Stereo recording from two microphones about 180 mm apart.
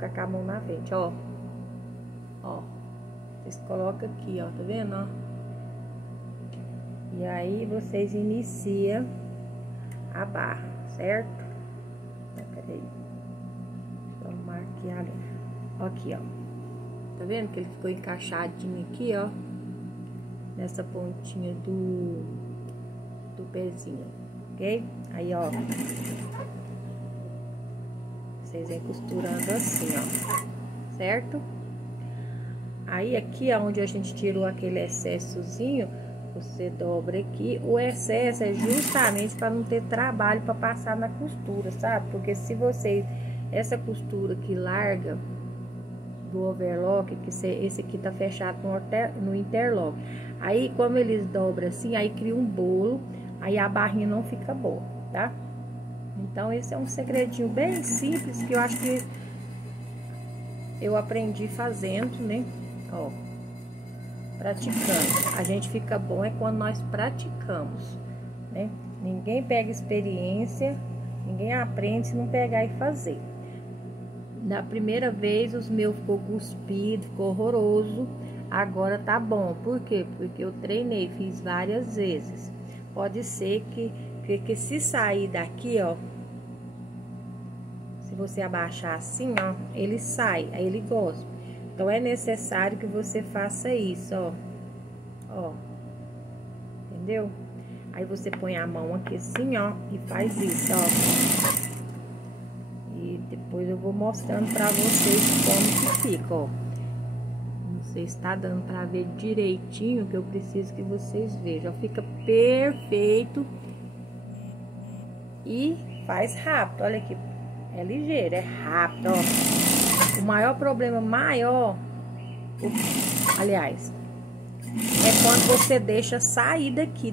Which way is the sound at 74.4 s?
20° right (ahead or behind).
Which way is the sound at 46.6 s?
25° right (ahead or behind).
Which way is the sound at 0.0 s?
20° right (ahead or behind).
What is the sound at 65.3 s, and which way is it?
Speech, 20° right (ahead or behind).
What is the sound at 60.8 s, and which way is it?
A woman's voice, 20° right (ahead or behind).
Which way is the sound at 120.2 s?
20° right (ahead or behind).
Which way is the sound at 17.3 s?
25° right (ahead or behind).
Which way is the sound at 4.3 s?
25° right (ahead or behind).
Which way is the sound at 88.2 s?
25° right (ahead or behind).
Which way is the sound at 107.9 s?
20° right (ahead or behind).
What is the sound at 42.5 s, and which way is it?
A woman's voice, 15° right (ahead or behind).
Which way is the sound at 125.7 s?
20° right (ahead or behind).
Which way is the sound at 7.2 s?
15° right (ahead or behind).